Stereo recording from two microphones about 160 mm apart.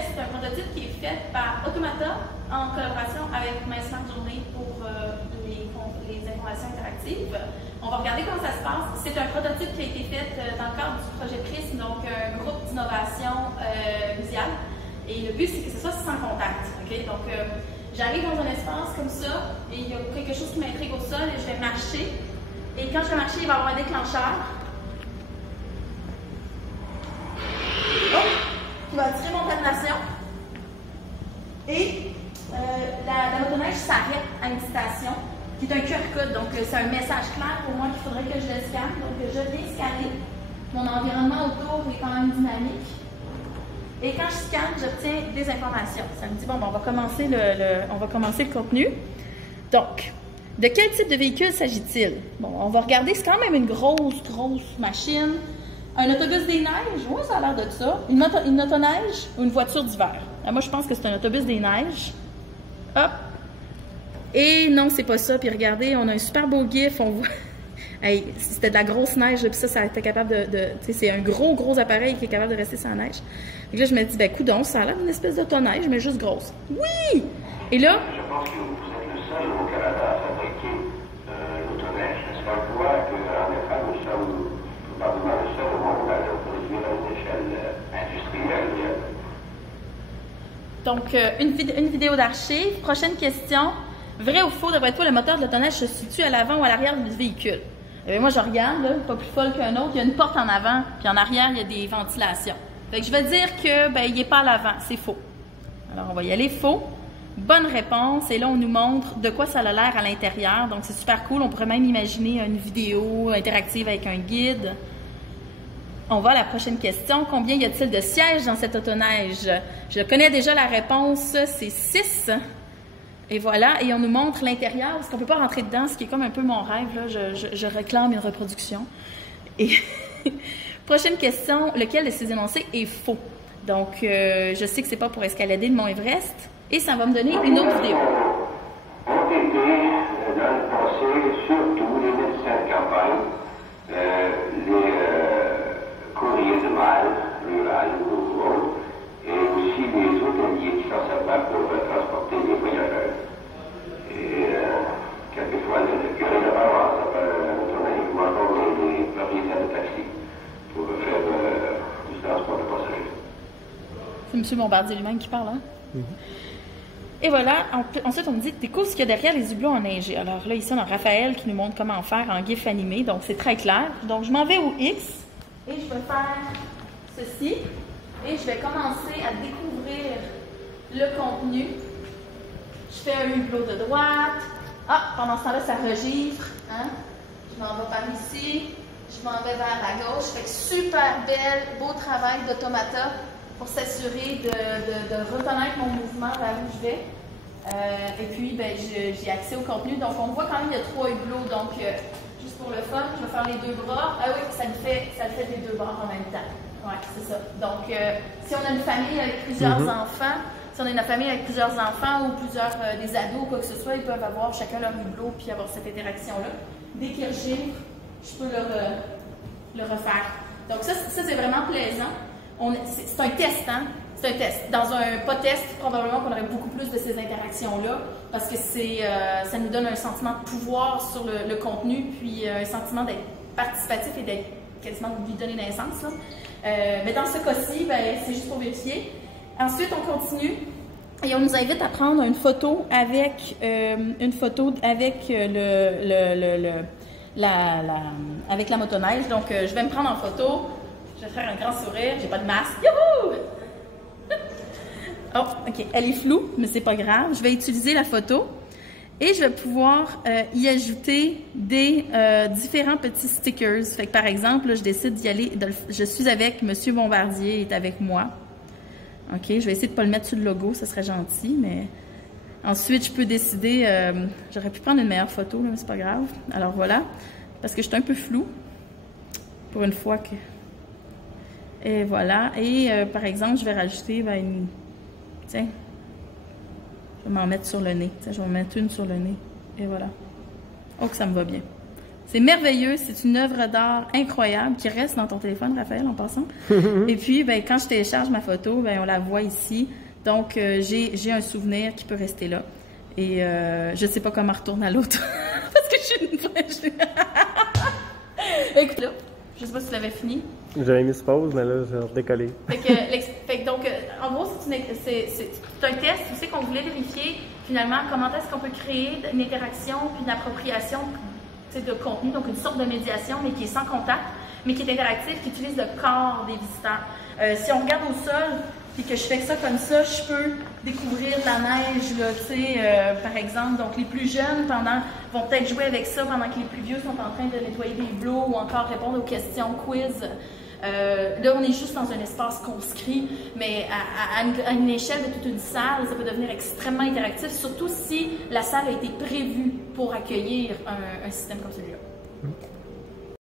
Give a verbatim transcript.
C'est un prototype qui est fait par Automata en collaboration avec My Smart Journey pour euh, les, les informations interactives. On va regarder comment ça se passe. C'est un prototype qui a été fait euh, dans le cadre du projet Prism, donc un groupe d'innovation euh, muséale. Et le but, c'est que ce soit sans contact. Okay? Donc, euh, j'arrive dans un espace comme ça et il y a quelque chose qui m'intrigue au sol et je vais marcher. Et quand je vais marcher, il va y avoir un déclencheur. Oh! Qui va tirer mon cadenation. Et euh, la, la motoneige s'arrête à une citation, qui est un Q R code. Donc, euh, c'est un message clair pour moi qu'il faudrait que je le scanne. Donc, je viens scanner. Mon environnement autour est quand même dynamique. Et quand je scanne, j'obtiens des informations. Ça me dit, bon, ben, on va commencer le, le, on va commencer le contenu. Donc, de quel type de véhicule s'agit-il? Bon, on va regarder, c'est quand même une grosse, grosse machine. Un autobus des neiges, oui, ça a l'air de ça. Une, moto, une motoneige ou une voiture d'hiver? Moi, je pense que c'est un autobus des neiges. Hop! Et non, c'est pas ça. Puis regardez, on a un super beau gif. On voit... Hey, c'était de la grosse neige, puis ça, ça a été capable de... de tu sais, c'est un gros, gros appareil qui est capable de rester sans neige. Et là, je me dis, ben, coudonc, ça a l'air d'une espèce d'autoneige, mais juste grosse. Oui! Et là... Je pense que vous êtes le seul au Canada à fabriquer euh, l'autoneige. Est-ce qu'on voit qu'en effet, nous sommes probablement le seul au monde à le produire à une échelle industrielle? Donc, euh, une, vid une vidéo d'archive. Prochaine question. Vrai ou faux, d'après toi, le moteur de l'autoneige se situe à l'avant ou à l'arrière du véhicule? Et moi, je regarde, là, pas plus folle qu'un autre. Il y a une porte en avant, puis en arrière, il y a des ventilations. Fait que je vais dire que, ben, il n'est pas à l'avant. C'est faux. Alors, on va y aller faux. Bonne réponse. Et là, on nous montre de quoi ça a l'air à l'intérieur. Donc, c'est super cool. On pourrait même imaginer une vidéo interactive avec un guide. On va à la prochaine question. Combien y a-t-il de sièges dans cette autoneige? Je connais déjà la réponse. C'est six. Et voilà. Et on nous montre l'intérieur, parce qu'on ne peut pas rentrer dedans, ce qui est comme un peu mon rêve. Là. Je, je, je réclame une reproduction. Et prochaine question. Lequel de ces énoncés est faux? Donc, euh, je sais que ce n'est pas pour escalader le mont Everest. Et ça va me donner une autre vidéo. Ont été dans le passé, surtout les médecins de campagne, euh, les euh, courriers de mal, rural ou autres, et aussi les hôteliers qui s'en servent pour euh, transporter les voyageurs. Et euh, quelquefois, le curé de Bavard, ça peut retourner ou encore les propriétaires de taxi pour faire euh, du transport de passagers. C'est M. Bombardier lui-même qui parle, hein? Mm-hmm. Et voilà, on, ensuite on me dit, découvre ce qu'il y a derrière les hublots enneigés. Alors là, ici, on a Raphaël qui nous montre comment faire en gif animé, donc c'est très clair. Donc, je m'en vais au X et je vais faire ceci et je vais commencer à découvrir le contenu. Je fais un hublot de droite. Ah, pendant ce temps-là, ça registre. Hein? Je m'en vais par ici. Je m'en vais vers la gauche. Fait que super belle, beau travail d'automata pour s'assurer de, de, de reconnaître mon mouvement vers où je vais. Euh, et puis, ben, j'ai accès au contenu. Donc, on voit quand même qu'il y a trois hublots. Donc, euh, juste pour le fun, je vais faire les deux bras. Ah oui, ça le fait, ça le fait les deux bras en même temps. Oui, c'est ça. Donc, euh, si on a une famille avec plusieurs mm-hmm. enfants, si on a une famille avec plusieurs enfants ou plusieurs euh, des ados ou quoi que ce soit, ils peuvent avoir chacun leur hublot puis avoir cette interaction-là. Dès qu'ils regivrent, je peux le, le refaire. Donc, ça, ça c'est vraiment plaisant. C'est un test, hein? C'est un test. Dans un pas test, probablement qu'on aurait beaucoup plus de ces interactions-là parce que c'est, euh, ça nous donne un sentiment de pouvoir sur le, le contenu puis euh, un sentiment d'être participatif et d'être quasiment de lui donner naissance. Là. Euh, mais dans ce cas-ci, ben, c'est juste pour vérifier. Ensuite, on continue et on nous invite à prendre une photo avec, euh, une photo avec, le, le, le, le, la, la, avec la motoneige. Donc, euh, je vais me prendre en photo. Je vais faire un grand sourire. J'ai pas de masque. Youhou! Oh, OK. Elle est floue, mais c'est pas grave. Je vais utiliser la photo et je vais pouvoir euh, y ajouter des euh, différents petits stickers. Fait que, par exemple, là, je décide d'y aller. De, je suis avec M. Bombardier, il est avec moi. OK, je vais essayer de ne pas le mettre sur le logo, ça serait gentil, mais ensuite, je peux décider, euh, j'aurais pu prendre une meilleure photo, là, mais c'est pas grave. Alors voilà, parce que je suis un peu floue, pour une fois que... Et voilà, et euh, par exemple, je vais rajouter, ben, une... Tiens, je vais m'en mettre sur le nez, tiens, je vais en mettre une sur le nez, et voilà. Oh, que ça me va bien. C'est merveilleux, c'est une œuvre d'art incroyable qui reste dans ton téléphone, Raphaël, en passant. Et puis, ben, quand je télécharge ma photo, ben, on la voit ici. Donc, euh, j'ai un souvenir qui peut rester là. Et euh, je ne sais pas comment retourner à l'autre. Parce que je suis une fraîche. Écoute, là, je ne sais pas si tu l'avais fini. J'avais mis pause, mais là, j'ai redécollé. Fait que, fait que donc, en gros, c'est un test. Tu sais qu'on voulait vérifier, finalement, comment est-ce qu'on peut créer une interaction puis une appropriation de contenu, donc une sorte de médiation, mais qui est sans contact, mais qui est interactive, qui utilise le corps des visiteurs. Euh, si on regarde au sol, puis que je fais ça comme ça, je peux découvrir la neige, là, tu sais, euh, par exemple. Donc, les plus jeunes pendant, vont peut-être jouer avec ça pendant que les plus vieux sont en train de nettoyer des hublots ou encore répondre aux questions quiz. Euh, là, on est juste dans un espace conscrit, mais à, à, une, à une échelle de toute une salle, ça peut devenir extrêmement interactif, surtout si la salle a été prévue pour accueillir un, un système comme celui-là.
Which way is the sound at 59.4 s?
40° right (ahead or behind).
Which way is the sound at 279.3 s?
60° left (ahead or behind).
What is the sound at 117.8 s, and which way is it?
A woman's voice, 60° right (ahead or behind).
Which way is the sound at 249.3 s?
Centre (ahead or behind).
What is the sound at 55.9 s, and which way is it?
A woman's voice, 40° right (ahead or behind).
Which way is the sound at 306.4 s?
80° left.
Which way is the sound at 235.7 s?
Centre (ahead or behind).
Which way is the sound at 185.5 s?
25° left (ahead or behind).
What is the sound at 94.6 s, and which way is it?
A woman's voice, 50° right (ahead or behind).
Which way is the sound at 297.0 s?
65° left (ahead or behind).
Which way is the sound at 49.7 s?
55° right (ahead or behind).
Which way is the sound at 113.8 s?
50° right (ahead or behind).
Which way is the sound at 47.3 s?
40° right (ahead or behind).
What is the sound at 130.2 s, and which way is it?
A woman's voice, 60° right (ahead or behind).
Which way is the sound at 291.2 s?
70° left (ahead or behind).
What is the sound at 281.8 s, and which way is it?
A woman's voice, 65° left (ahead or behind).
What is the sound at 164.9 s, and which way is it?
A woman's voice, 45° right (ahead or behind).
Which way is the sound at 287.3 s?
70° left (ahead or behind).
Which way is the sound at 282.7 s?
65° left (ahead or behind).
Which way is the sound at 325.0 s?
Centre (ahead or behind).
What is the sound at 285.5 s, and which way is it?
A woman's voice, 65° left (ahead or behind).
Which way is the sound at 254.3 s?
Centre (ahead or behind).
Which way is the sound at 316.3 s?
10° right (ahead or behind).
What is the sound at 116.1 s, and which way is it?
A woman's voice, 50° right (ahead or behind).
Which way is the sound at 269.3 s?
70° left (ahead or behind).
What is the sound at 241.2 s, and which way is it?
A woman's voice, 20° left (ahead or behind).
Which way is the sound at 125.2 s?
65° right (ahead or behind).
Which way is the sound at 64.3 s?
90° right.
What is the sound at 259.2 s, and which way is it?
A woman's voice, 75° left (ahead or behind).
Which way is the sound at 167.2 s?
40° right (ahead or behind).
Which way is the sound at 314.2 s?
5° right (ahead or behind).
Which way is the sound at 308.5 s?
20° left (ahead or behind).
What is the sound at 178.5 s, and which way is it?
A woman's voice, 15° right (ahead or behind).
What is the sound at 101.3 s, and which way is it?
A woman's voice, 50° right (ahead or behind).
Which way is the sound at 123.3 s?
65° right (ahead or behind).